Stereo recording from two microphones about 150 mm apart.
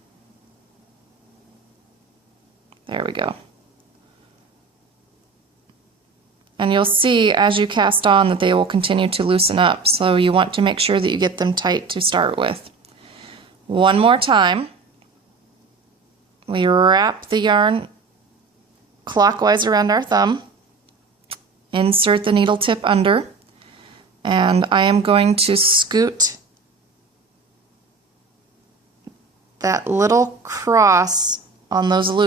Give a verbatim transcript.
There we go. And you'll see as you cast on that they will continue to loosen up. So you want to make sure that you get them tight to start with. One more time. We wrap the yarn clockwise around our thumb. Insert the needle tip under. And I am going to scoot that little cross on those loops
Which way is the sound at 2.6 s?
35° right (ahead or behind).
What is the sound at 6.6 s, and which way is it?
Speech, 35° right (ahead or behind).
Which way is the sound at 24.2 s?
30° right (ahead or behind).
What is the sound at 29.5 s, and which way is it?
Speech, 20° right (ahead or behind).